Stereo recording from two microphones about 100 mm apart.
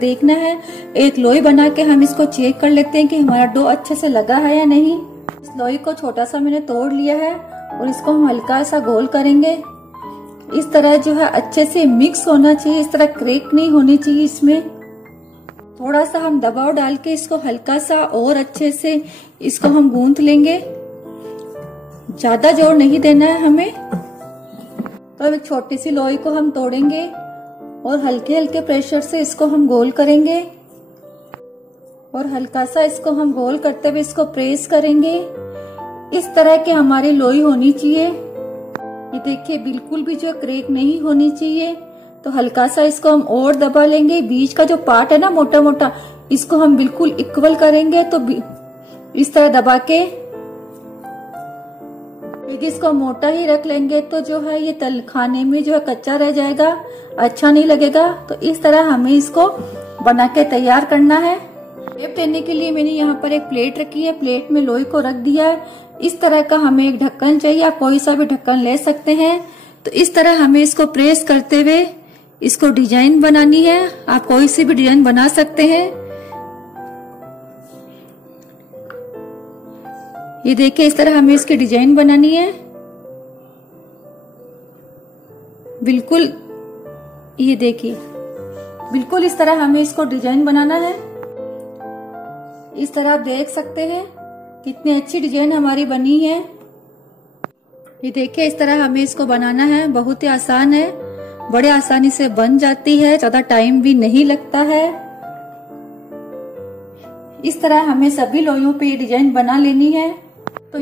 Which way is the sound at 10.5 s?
45° left (ahead or behind).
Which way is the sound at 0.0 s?
90° left.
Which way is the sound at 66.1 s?
55° left (ahead or behind).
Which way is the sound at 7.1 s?
40° left (ahead or behind).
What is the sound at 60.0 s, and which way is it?
A woman's voice, 25° left (ahead or behind).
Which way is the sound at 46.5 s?
45° left (ahead or behind).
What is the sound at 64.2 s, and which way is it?
A woman's voice, 50° left (ahead or behind).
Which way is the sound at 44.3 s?
55° left (ahead or behind).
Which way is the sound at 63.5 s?
90° left.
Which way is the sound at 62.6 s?
70° left (ahead or behind).